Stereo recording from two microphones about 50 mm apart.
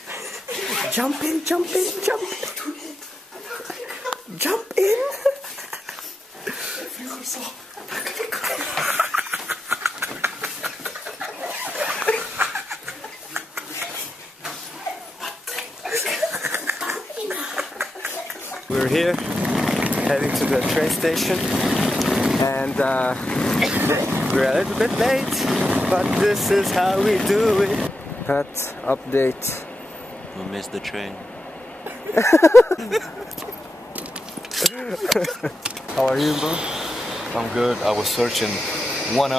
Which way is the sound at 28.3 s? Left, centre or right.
Left.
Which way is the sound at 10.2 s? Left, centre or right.
Right.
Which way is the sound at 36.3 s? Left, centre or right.
Centre.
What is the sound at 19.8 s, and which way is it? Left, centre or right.
Boat, right.